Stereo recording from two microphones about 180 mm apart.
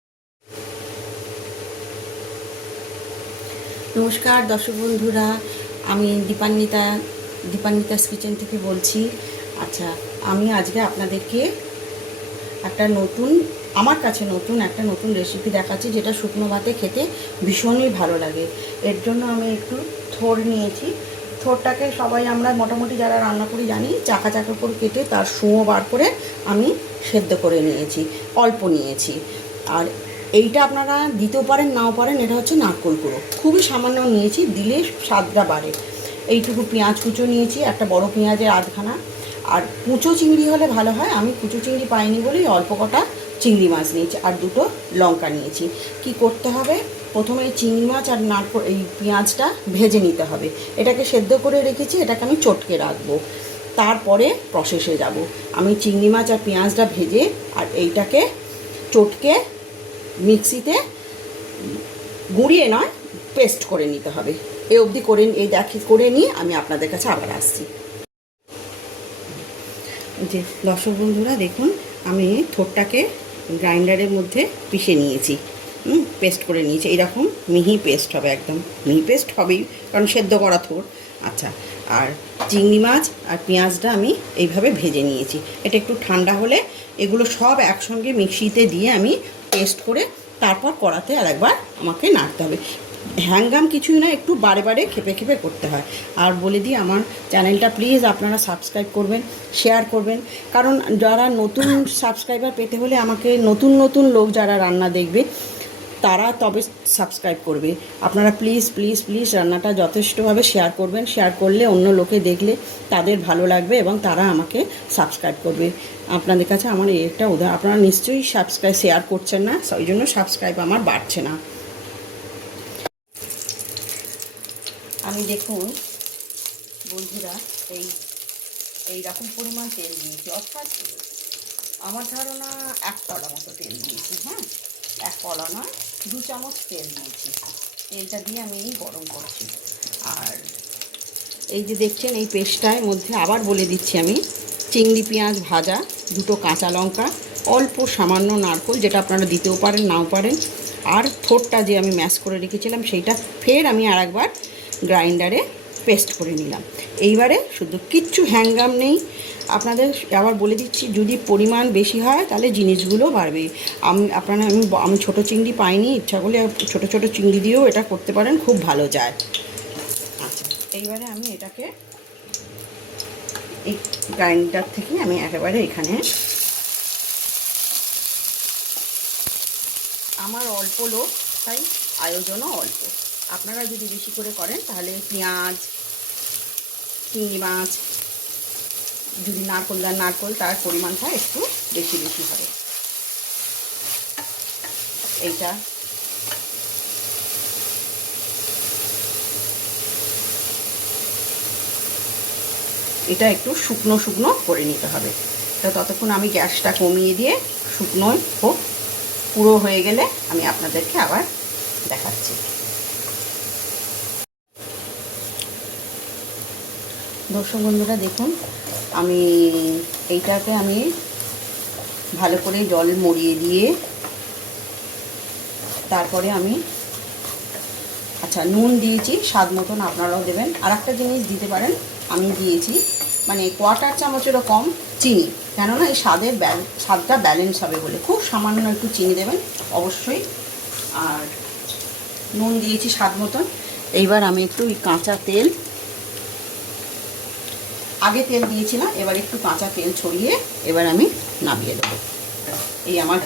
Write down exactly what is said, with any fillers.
নমস্কার দর্শক বন্ধুরা, আমি দীপান্বিতা দীপান্বিতাস কিচেন থেকে বলছি। আচ্ছা, আমি আজকে আপনাদেরকে একটা নতুন আমার কাছে নতুন একটা নতুন রেসিপি দেখাচ্ছি, যেটা শুকনো ভাতে খেতে ভীষণই ভালো লাগে। এর জন্য আমি একটু থোড় নিয়েছি। থোড়টাকে সবাই আমরা মোটামুটি যারা রান্না করি জানি, চাকা চাকা করে কেটে তার শুঁয়ো বার করে আমি সেদ্ধ করে নিয়েছি, অল্প নিয়েছি। আর এইটা আপনারা দিতেও পারেন, নাও পারেন। এটা হচ্ছে নারকেল গুঁড়ো, খুবই সামান্য নিয়েছি, দিলে স্বাদটা বাড়ে। এইটুকু পেঁয়াজ কুচো নিয়েছি, একটা বড় পেঁয়াজের আধখানা। আর কুচো চিংড়ি হলে ভালো হয়, আমি কুচো চিংড়ি পাইনি বলেই অল্প কটা চিংড়ি মাছ নিয়েছি। আর দুটো লঙ্কা নিয়েছি। কি করতে হবে, প্রথমে এই চিংড়ি মাছ আর নারকেল এই পেঁয়াজটা ভেজে নিতে হবে। এটাকে সেদ্ধ করে রেখেছি, এটাকে আমি চটকে রাখবো। তারপরে প্রসেসে যাব। আমি চিংড়ি মাছ আর পেঁয়াজটা ভেজে আর এইটাকে চটকে মিক্সিতে গুঁড়িয়ে নয়, পেস্ট করে নিতে হবে। এই অবধি করে এই দেখি করে নিয়ে আমি আপনাদের কাছে আবার আসছি। যে দর্শক বন্ধুরা দেখুন, আমি থোড়টাকে গ্রাইন্ডারের মধ্যে পিষে নিয়েছি, হুম পেস্ট করে নিয়েছি। এইরকম মিহি পেস্ট হবে, একদম মিহি পেস্ট হবেই, কারণ সেদ্ধ করা থোড়। আচ্ছা, আর চিংড়ি মাছ আর পেঁয়াজটা আমি এইভাবে ভেজে নিয়েছি। এটা একটু ঠান্ডা হলে এগুলো সব একসঙ্গে মিক্সিতে দিয়ে আমি পেস্ট করে তারপর কড়াতে আর একবার আমাকে নাড়তে হবে। হ্যাঙ্গাম কিছুই না, একটু বারে বারে খেপে খেপে করতে হয়। আর বলে দিই, আমার চ্যানেলটা প্লিজ আপনারা সাবস্ক্রাইব করবেন, শেয়ার করবেন। কারণ যারা নতুন সাবস্ক্রাইবার পেতে হলে আমাকে নতুন নতুন লোক যারা রান্না দেখবে তারা তবে সাবস্ক্রাইব করবে। আপনারা প্লিজ প্লিজ প্লিজ রান্নাটা যথেষ্টভাবে শেয়ার করবেন। শেয়ার করলে অন্য লোকে দেখলে তাদের ভালো লাগবে এবং তারা আমাকে সাবস্ক্রাইব করবে। আপনাদের কাছে আমার এই একটা উদাহরণ, আপনারা নিশ্চয়ই সাবস্ক্রাইব শেয়ার করছেন না, ওই জন্য সাবস্ক্রাইব আমার বাড়ছে না। আমি দেখুন বন্ধুরা, এই এইরকম পরিমাণ তেল দিয়েছি, অর্থাৎ আমার ধারণা এক কড়া মতো তেল দিয়েছি। হ্যাঁ, এক কড়া নয়, দু চামচ তেল দিয়েছি। তেলটা দিয়ে আমি গরম করছি। আর এই যে দেখছেন, এই পেস্টটার মধ্যে আবার বলে দিচ্ছি আমি চিংড়ি পেঁয়াজ ভাজা, দুটো কাঁচা লঙ্কা, অল্প সামান্য নারকেল, যেটা আপনারা দিতেও পারেন নাও পারেন, আর থোড়টা যে আমি ম্যাশ করে রেখেছিলাম সেইটা ফের আমি আর একবার গ্রাইন্ডারে পেস্ট করে নিলাম। এইবারে শুধু কিচ্ছু হ্যাঙ্গাম নেই। আপনাদের আবার বলে দিচ্ছি, যদি পরিমাণ বেশি হয় তাহলে জিনিসগুলো বাড়বে। আমি আপনারা আমি আমি ছোটো চিংড়ি পাইনি, ইচ্ছা করলে ছোটো ছোটো চিংড়ি দিয়েও এটা করতে পারেন, খুব ভালো যায়। আচ্ছা, এইবারে আমি এটাকে এই গ্রাইন্ডার থেকে আমি একেবারে এখানে, আমার অল্প লোক তাই আয়োজনও অল্প। আপনারা যদি বেশি করে করেন তাহলে পেঁয়াজ, চিংড়ি মাছ, যদি নারকেল দেন নারকেল, তার পরিমাণটা একটু বেশি বেশি হবে। এইটা এটা একটু শুকনো শুকনো করে নিতে হবে। তো ততক্ষণ আমি গ্যাসটা কমিয়ে দিয়ে শুকনো হোক, পুরো হয়ে গেলে আমি আপনাদেরকে আবার দেখাচ্ছি। দর্শক বন্ধুরা দেখুন, আমি এইটাকে আমি ভালো করে জল মরিয়ে দিয়ে তারপরে আমি আচ্ছা নুন দিয়েছি স্বাদ মতন, আপনারাও দেবেন। আর একটা জিনিস দিতে পারেন, আমি দিয়েছি মানে কোয়ার্টার চামচেরও কম চিনি, কেননা এই স্বাদের স্বাদটা ব্যালেন্স হবে বলে। খুব সামান্য একটু চিনি দেবেন অবশ্যই। আর নুন দিয়েছি স্বাদ মতন। এইবার আমি একটু এই কাঁচা তেল, আগে তেল দিয়েছিলাম, এবার একটু কাঁচা তেল ছড়িয়ে এবার আমি নামিয়ে দেবো। এই আমার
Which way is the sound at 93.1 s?
45° right (ahead or behind).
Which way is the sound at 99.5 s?
25° right (ahead or behind).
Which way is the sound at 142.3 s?
55° right (ahead or behind).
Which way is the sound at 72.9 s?
45° right (ahead or behind).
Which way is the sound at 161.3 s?
50° right (ahead or behind).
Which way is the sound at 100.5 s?
35° right (ahead or behind).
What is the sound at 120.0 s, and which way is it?
Speech, 55° right (ahead or behind).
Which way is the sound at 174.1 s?
20° right (ahead or behind).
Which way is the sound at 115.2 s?
30° right (ahead or behind).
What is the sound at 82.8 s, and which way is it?
A woman's voice, 40° right (ahead or behind).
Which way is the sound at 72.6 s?
60° right (ahead or behind).